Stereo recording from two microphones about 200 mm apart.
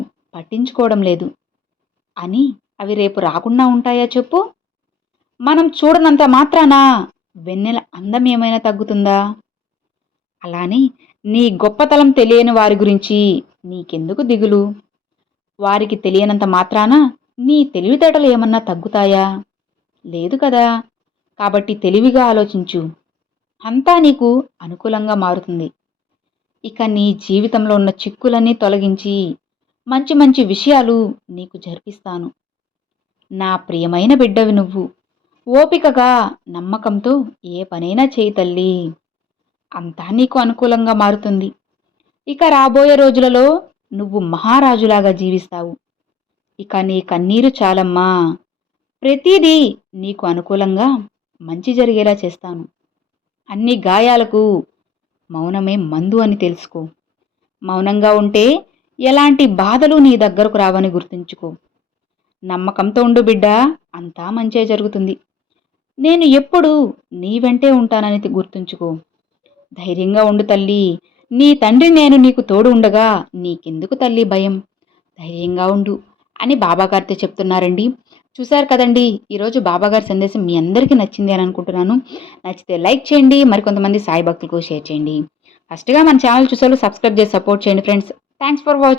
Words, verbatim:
పట్టించుకోవడం లేదు అని అవి రేపు రాకుండా ఉంటాయా చెప్పు? మనం చూడనంత మాత్రాన వెన్నెల అందం ఏమైనా తగ్గుతుందా? అలానే నీ గొప్పతనం తెలియని వారి గురించి నీకెందుకు దిగులు? వారికి తెలియనంత మాత్రాన నీ తెలివితేటలు ఏమన్నా తగ్గుతాయా? లేదు కదా. కాబట్టి తెలివిగా ఆలోచించు, అంతా నీకు అనుకూలంగా మారుతుంది. ఇక నీ జీవితంలో ఉన్న చిక్కులన్నీ తొలగించి మంచి మంచి విషయాలు నీకు జరిపిస్తాను. నా ప్రియమైన బిడ్డవి నువ్వు. ఓపికగా నమ్మకంతో ఏ పనైనా చేయి తల్లి, అంతా నీకు అనుకూలంగా మారుతుంది. ఇక రాబోయే రోజులలో నువ్వు మహారాజులాగా జీవిస్తావు. ఇక నీ కన్నీరు చాలమ్మా, ప్రతిదీ నీకు అనుకూలంగా మంచి జరిగేలా చేస్తాను. అన్ని గాయాలకు మౌనమే మందు అని తెలుసుకో. మౌనంగా ఉంటే ఎలాంటి బాధలు నీ దగ్గరకు రావని గుర్తుంచుకో. నమ్మకంతో ఉండు బిడ్డ, అంతా మంచే జరుగుతుంది. నేను ఎప్పుడూ నీ వెంటే ఉంటానని గుర్తుంచుకో. ధైర్యంగా ఉండు తల్లి. నీ తండ్రి నేను నీకు తోడు ఉండగా నీకెందుకు తల్లి భయం? ధైర్యంగా ఉండు అని బాబాగారితో చెప్తున్నారండి. చూశారు కదండి, ఈరోజు బాబాగారి సందేశం మీ అందరికీ నచ్చింది అని అనుకుంటున్నాను. నచ్చితే లైక్ చేయండి, మరికొంతమంది సాయి భక్తులకు షేర్ చేయండి. ఫస్ట్గా మన ఛానల్ చూసేవాళ్ళు సబ్స్క్రైబ్ చేసి సపోర్ట్ చేయండి ఫ్రెండ్స్. Thanks for watching.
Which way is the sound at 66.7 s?
30° left (ahead or behind).